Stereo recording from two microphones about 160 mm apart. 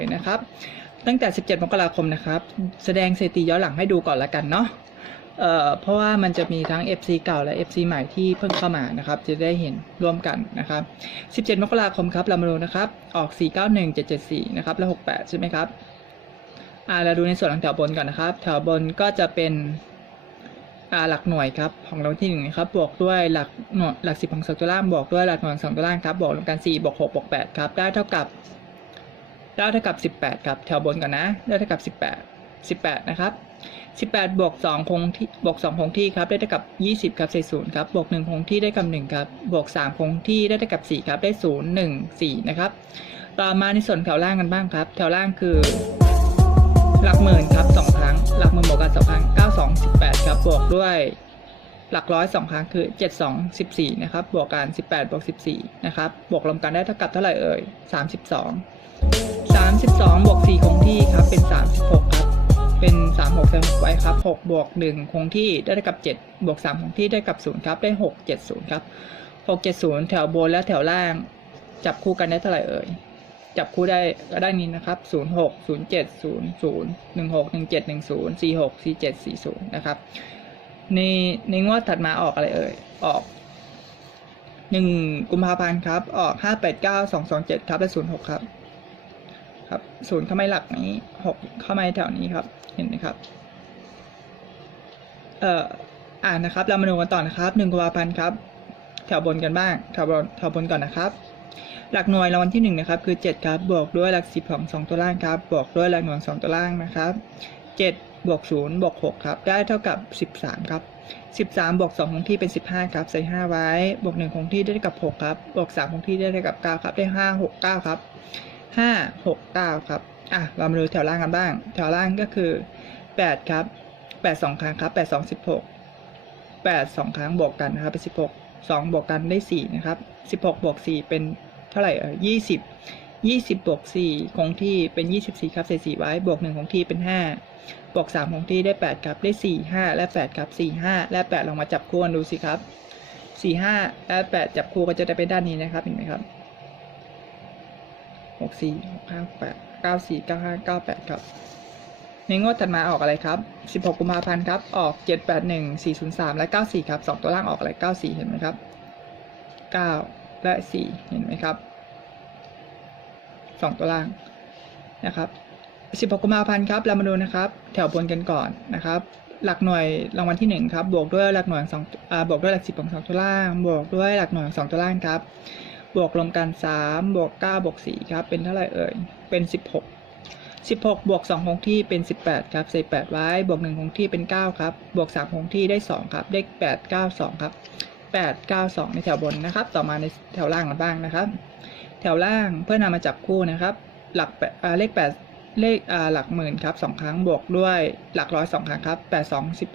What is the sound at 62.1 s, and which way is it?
Music, centre (ahead or behind).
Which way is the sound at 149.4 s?
50° right (ahead or behind).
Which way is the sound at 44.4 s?
50° right (ahead or behind).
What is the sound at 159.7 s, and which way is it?
Speech, 50° right (ahead or behind).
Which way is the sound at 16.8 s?
50° right (ahead or behind).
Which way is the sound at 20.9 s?
50° right (ahead or behind).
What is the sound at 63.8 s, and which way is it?
Speech, 50° right (ahead or behind).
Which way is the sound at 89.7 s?
50° right (ahead or behind).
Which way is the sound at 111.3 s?
50° right (ahead or behind).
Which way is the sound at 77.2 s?
40° right (ahead or behind).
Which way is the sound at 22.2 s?
50° right (ahead or behind).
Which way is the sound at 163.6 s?
45° right (ahead or behind).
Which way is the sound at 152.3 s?
50° right (ahead or behind).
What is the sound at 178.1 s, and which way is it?
Speech, 50° right (ahead or behind).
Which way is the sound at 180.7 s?
45° right (ahead or behind).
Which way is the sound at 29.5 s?
50° right (ahead or behind).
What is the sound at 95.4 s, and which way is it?
Speech, 50° right (ahead or behind).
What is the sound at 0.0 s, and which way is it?
Speech, 50° right (ahead or behind).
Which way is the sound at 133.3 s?
50° right (ahead or behind).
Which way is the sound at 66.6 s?
50° right (ahead or behind).